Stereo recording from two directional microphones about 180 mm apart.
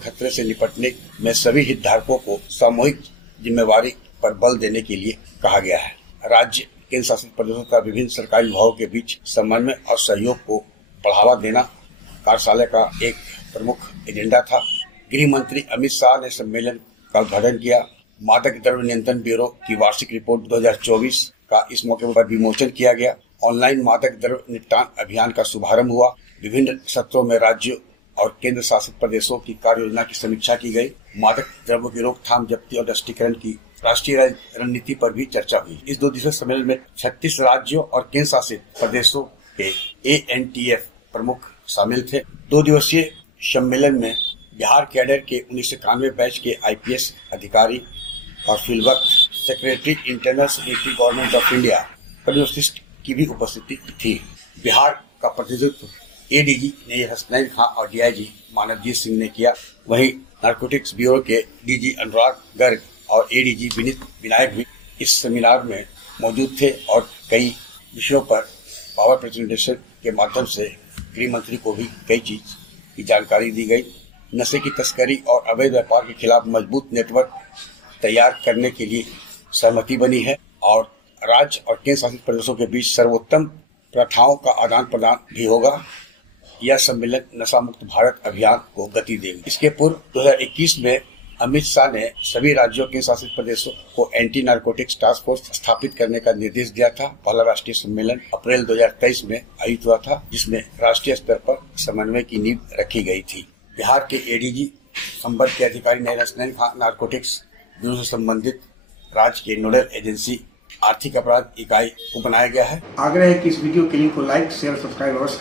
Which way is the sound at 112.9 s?
5° left (ahead or behind).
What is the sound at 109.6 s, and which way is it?
A man's voice, 35° left (ahead or behind).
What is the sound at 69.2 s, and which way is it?
Speech, 45° left (ahead or behind).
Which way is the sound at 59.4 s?
40° left (ahead or behind).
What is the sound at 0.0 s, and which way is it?
Speech, 45° left (ahead or behind).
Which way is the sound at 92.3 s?
45° left (ahead or behind).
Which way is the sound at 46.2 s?
45° left (ahead or behind).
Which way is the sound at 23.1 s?
45° left (ahead or behind).